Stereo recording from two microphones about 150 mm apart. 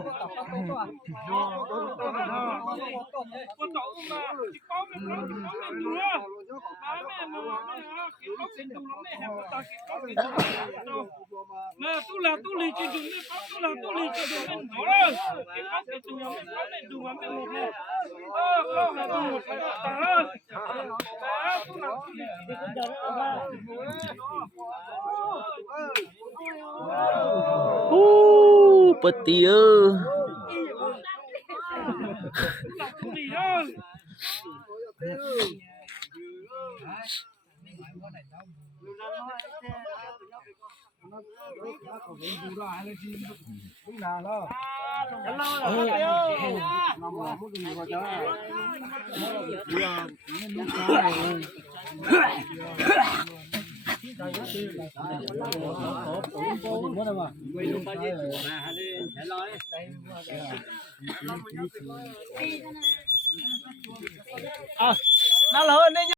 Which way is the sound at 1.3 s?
20° right (ahead or behind).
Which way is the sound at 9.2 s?
25° right (ahead or behind).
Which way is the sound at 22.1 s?
5° left (ahead or behind).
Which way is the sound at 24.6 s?
5° left (ahead or behind).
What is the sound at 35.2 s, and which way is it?
Speech, 20° right (ahead or behind).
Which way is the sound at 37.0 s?
35° right (ahead or behind).